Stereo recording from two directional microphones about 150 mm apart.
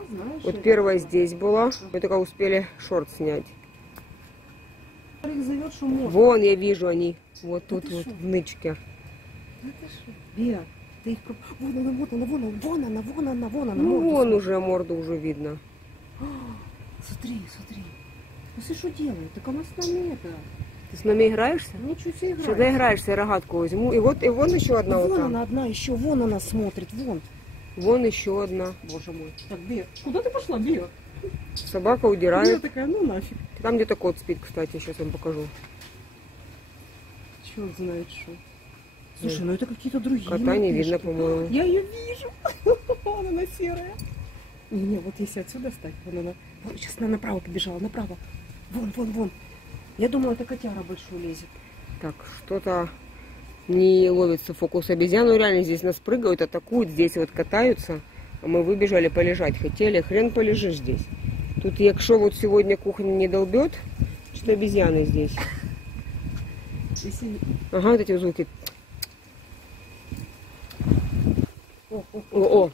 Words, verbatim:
Знаешь, вот первая здесь была. Мы только успели шорт снять. Зовет, что можно. Вон я вижу они. Вот тут вот в нычке. Беа, ты их... Вон она, вот она, вон она, вон она, вон она, вон она. Ну вон смотри. Уже морду уже видно. А, смотри, смотри. Ты что делает? Так она с нами это. Ты с нами играешься? Ничего себе играешь. Когда играешься, я рогатку возьму. И вот, и вон еще одна. Вон вот она одна еще, вон она смотрит, вон. Вон еще одна. Боже мой. Так, Беа, куда ты пошла, Беа? Собака удирает. Беа такая, ну нафиг. Там где-то кот спит, кстати, сейчас вам покажу. Черт знает что. Слушай, ну это какие-то другие. Кота не видно, по-моему. Я ее вижу. Вон она серая. Не-не, вот если отсюда стать, вон она. Вон, сейчас она направо побежала, направо. Вон, вон, вон. Я думала, это котяра большой лезет. Так, что-то не ловится фокус обезьяны. Реально здесь нас прыгают, атакуют, здесь вот катаются. А мы выбежали полежать. Хотели, хрен полежишь здесь. Тут, якщо вот сегодня кухня не долбет, что обезьяны здесь. Ага, вот эти звуки. О, о, о, о,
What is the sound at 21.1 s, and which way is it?
Speech, 15° left (ahead or behind).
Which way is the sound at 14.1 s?
15° left (ahead or behind).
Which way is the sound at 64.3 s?
50° left (ahead or behind).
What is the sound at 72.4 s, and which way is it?
Speech, 40° left (ahead or behind).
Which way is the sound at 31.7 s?
10° left (ahead or behind).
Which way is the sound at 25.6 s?
45° left (ahead or behind).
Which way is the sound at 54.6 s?
35° left (ahead or behind).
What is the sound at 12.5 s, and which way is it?
Speech, 45° left (ahead or behind).